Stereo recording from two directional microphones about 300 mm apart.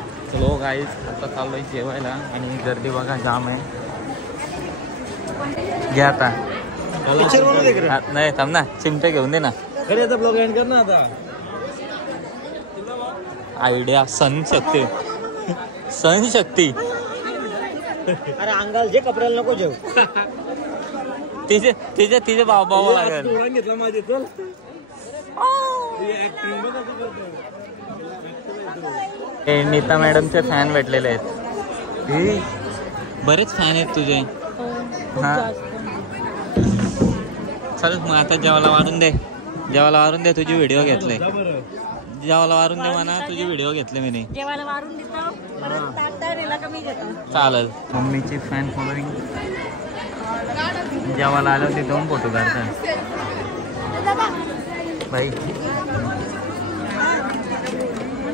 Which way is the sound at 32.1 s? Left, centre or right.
Centre.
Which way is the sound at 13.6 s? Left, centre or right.
Centre.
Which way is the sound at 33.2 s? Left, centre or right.
Right.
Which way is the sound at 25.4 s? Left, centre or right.
Centre.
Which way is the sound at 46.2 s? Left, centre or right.
Centre.